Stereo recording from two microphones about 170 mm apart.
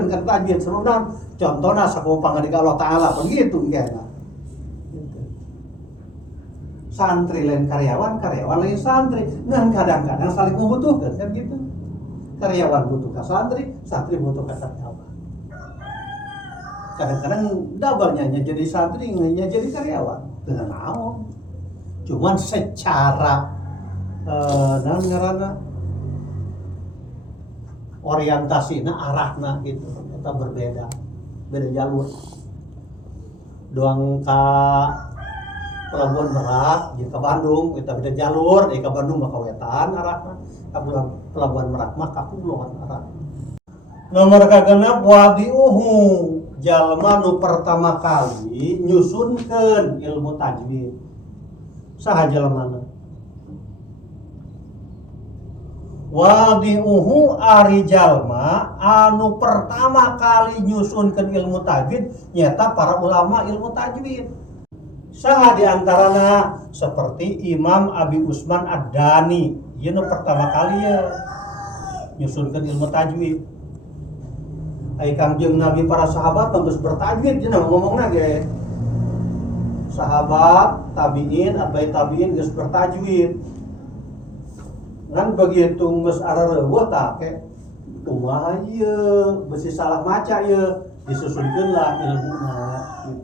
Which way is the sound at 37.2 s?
30° left (ahead or behind).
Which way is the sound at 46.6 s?
40° left (ahead or behind).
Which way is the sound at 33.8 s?
25° left (ahead or behind).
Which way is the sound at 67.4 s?
50° left (ahead or behind).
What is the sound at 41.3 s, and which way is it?
Speech, 25° left (ahead or behind).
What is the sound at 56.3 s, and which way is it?
A man's voice, 45° left (ahead or behind).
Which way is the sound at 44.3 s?
45° left (ahead or behind).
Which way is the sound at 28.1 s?
25° left (ahead or behind).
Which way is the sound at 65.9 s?
40° left (ahead or behind).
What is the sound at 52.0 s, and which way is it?
A woman's voice, 25° left (ahead or behind).